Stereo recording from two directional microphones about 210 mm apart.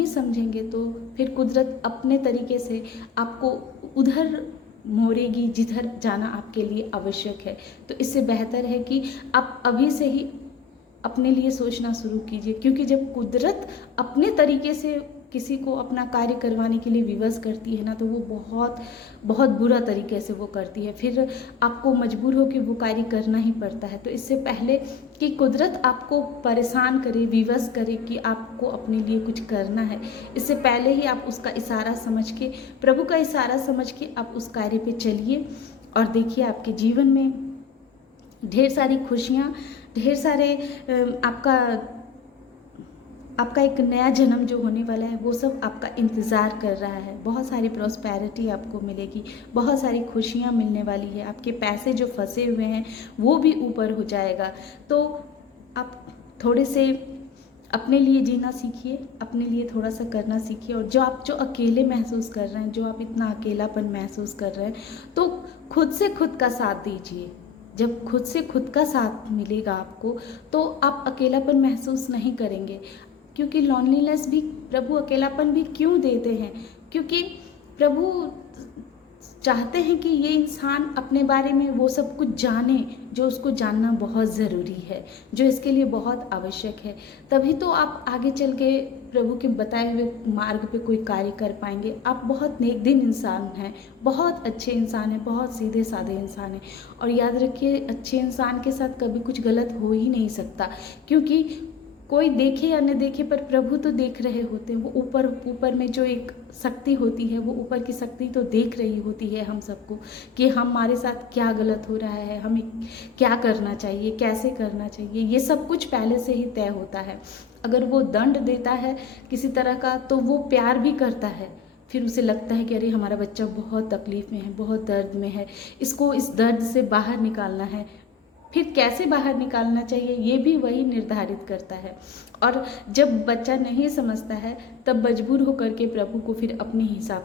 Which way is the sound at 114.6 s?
50° left (ahead or behind).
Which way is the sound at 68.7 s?
50° left (ahead or behind).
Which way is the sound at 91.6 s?
55° left (ahead or behind).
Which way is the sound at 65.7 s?
50° left (ahead or behind).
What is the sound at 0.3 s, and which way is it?
A woman's voice, 50° left (ahead or behind).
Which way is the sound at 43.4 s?
55° left (ahead or behind).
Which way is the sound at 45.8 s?
55° left (ahead or behind).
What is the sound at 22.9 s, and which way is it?
A woman's voice, 50° left (ahead or behind).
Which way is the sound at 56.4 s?
55° left (ahead or behind).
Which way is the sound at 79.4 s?
50° left (ahead or behind).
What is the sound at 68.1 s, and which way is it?
A woman's voice, 50° left (ahead or behind).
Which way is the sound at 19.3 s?
50° left (ahead or behind).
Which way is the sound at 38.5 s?
55° left (ahead or behind).